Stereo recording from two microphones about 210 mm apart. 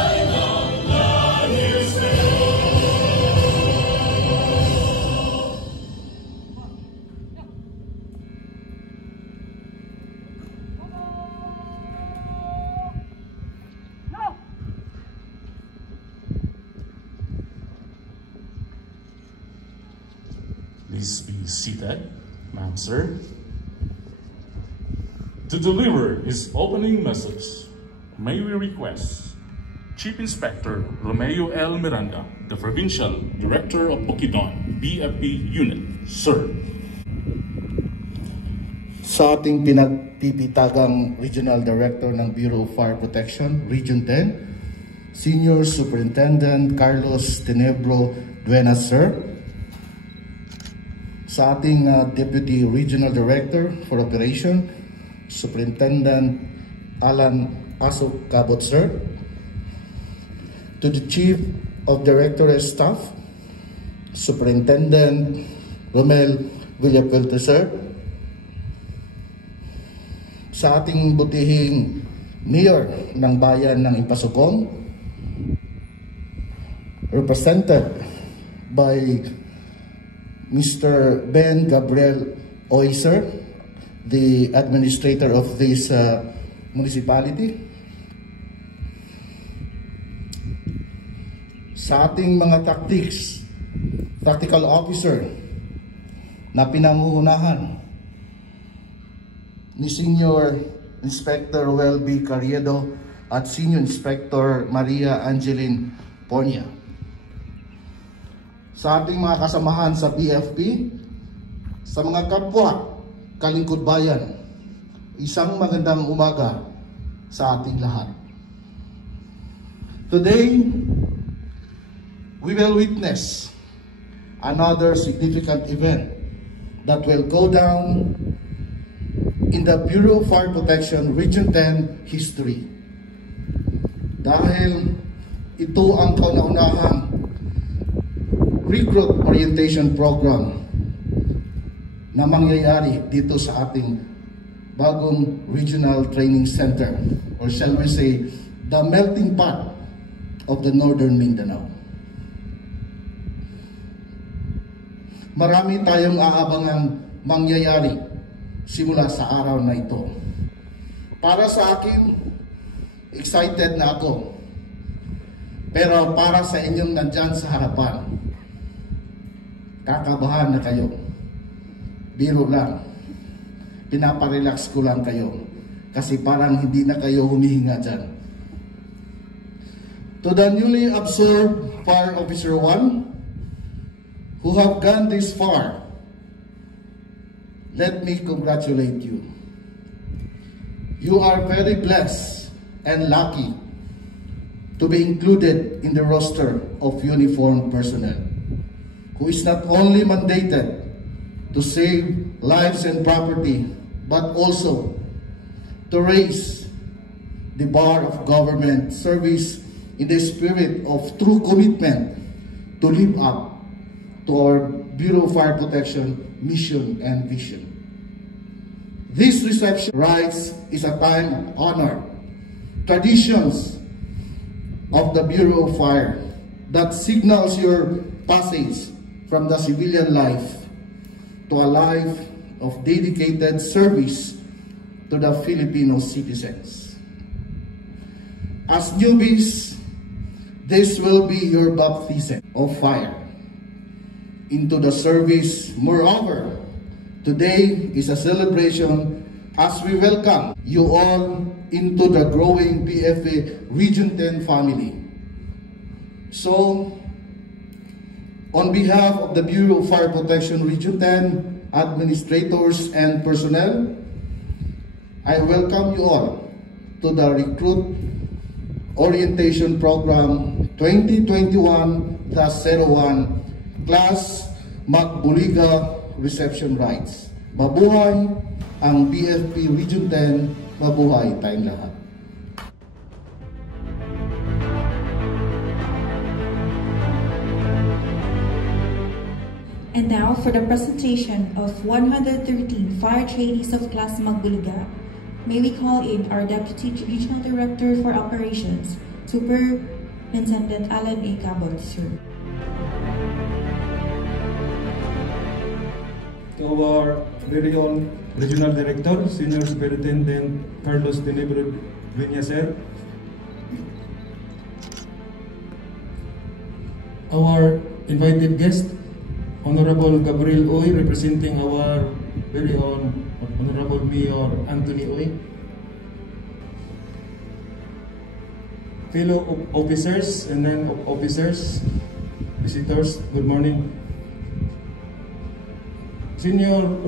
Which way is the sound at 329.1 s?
45° left (ahead or behind).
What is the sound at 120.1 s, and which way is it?
A man's voice, 10° right (ahead or behind).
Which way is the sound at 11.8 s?
45° left (ahead or behind).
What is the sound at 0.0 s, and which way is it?
Music, 25° left (ahead or behind).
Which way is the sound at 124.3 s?
10° left (ahead or behind).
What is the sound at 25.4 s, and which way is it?
A man's voice, 15° right (ahead or behind).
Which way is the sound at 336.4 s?
40° left (ahead or behind).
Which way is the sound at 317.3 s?
45° left (ahead or behind).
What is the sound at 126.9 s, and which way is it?
A man's voice, 40° left (ahead or behind).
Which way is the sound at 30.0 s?
Centre (ahead or behind).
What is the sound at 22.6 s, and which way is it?
A man's voice, 15° right (ahead or behind).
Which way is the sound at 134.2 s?
45° left (ahead or behind).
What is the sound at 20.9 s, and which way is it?
Music, 15° right (ahead or behind).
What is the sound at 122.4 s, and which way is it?
A man's voice, 5° right (ahead or behind).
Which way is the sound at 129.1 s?
40° left (ahead or behind).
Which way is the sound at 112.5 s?
20° right (ahead or behind).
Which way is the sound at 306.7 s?
45° left (ahead or behind).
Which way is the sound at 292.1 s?
45° left (ahead or behind).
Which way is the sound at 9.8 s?
40° left (ahead or behind).